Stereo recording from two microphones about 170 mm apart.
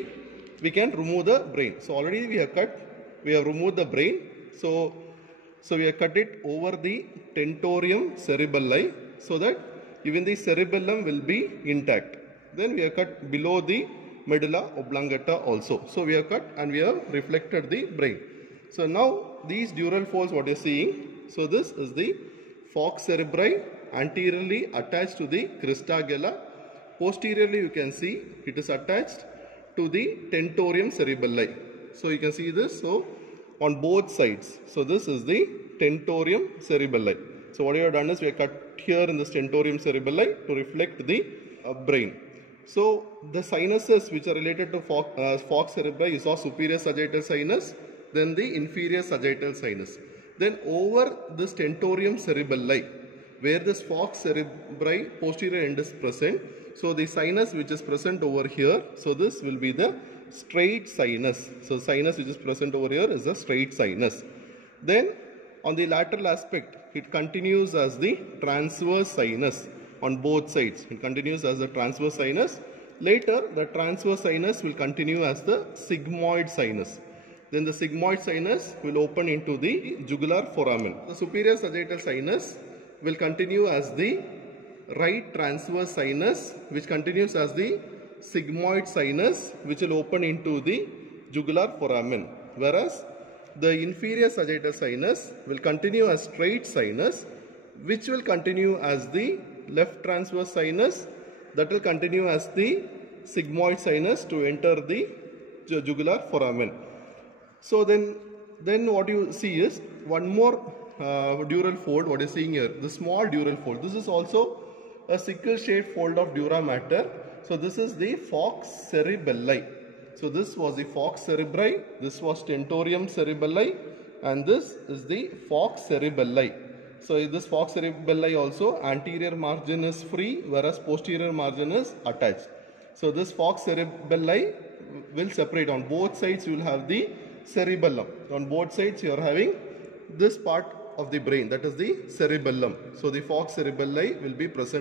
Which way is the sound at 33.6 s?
50° right (ahead or behind).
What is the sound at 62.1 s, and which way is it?
A man's voice, 50° right (ahead or behind).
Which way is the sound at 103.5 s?
45° right (ahead or behind).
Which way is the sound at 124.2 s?
30° right (ahead or behind).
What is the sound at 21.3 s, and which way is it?
A man's voice, 50° right (ahead or behind).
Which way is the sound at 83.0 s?
60° right (ahead or behind).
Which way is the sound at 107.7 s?
45° right (ahead or behind).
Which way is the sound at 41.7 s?
50° right (ahead or behind).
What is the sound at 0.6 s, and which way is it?
A man's voice, 45° right (ahead or behind).